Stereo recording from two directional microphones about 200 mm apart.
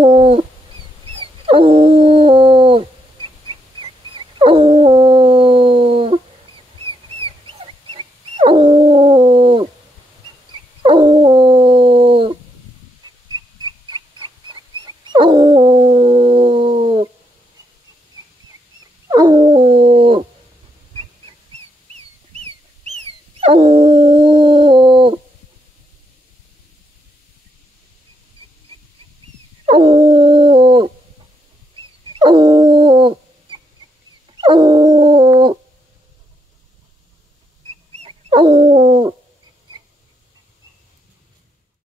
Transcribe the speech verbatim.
Oh.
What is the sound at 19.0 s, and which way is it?
Dog, 20° right (ahead or behind).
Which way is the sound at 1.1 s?
25° right (ahead or behind).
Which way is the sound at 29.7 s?
30° right (ahead or behind).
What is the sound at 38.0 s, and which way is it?
Dog, 25° right (ahead or behind).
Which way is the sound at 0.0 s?
25° right (ahead or behind).